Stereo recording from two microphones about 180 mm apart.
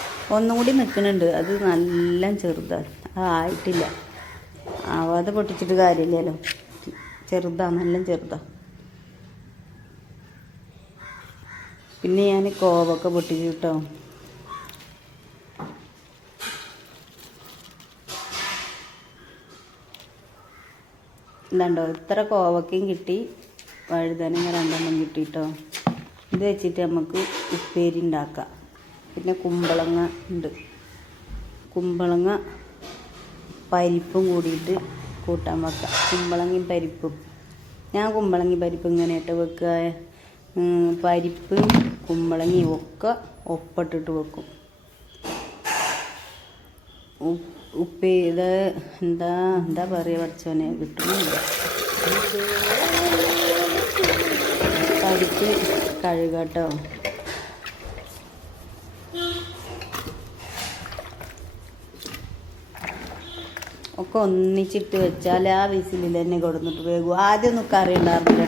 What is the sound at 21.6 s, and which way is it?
Speech, 5° left (ahead or behind).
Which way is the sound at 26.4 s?
10° left (ahead or behind).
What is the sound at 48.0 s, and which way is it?
Speech, centre (ahead or behind).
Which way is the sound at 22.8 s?
10° left (ahead or behind).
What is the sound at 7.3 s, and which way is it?
Speech, 5° left (ahead or behind).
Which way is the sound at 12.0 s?
5° left (ahead or behind).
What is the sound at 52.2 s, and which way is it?
Toilet flush, 20° right (ahead or behind).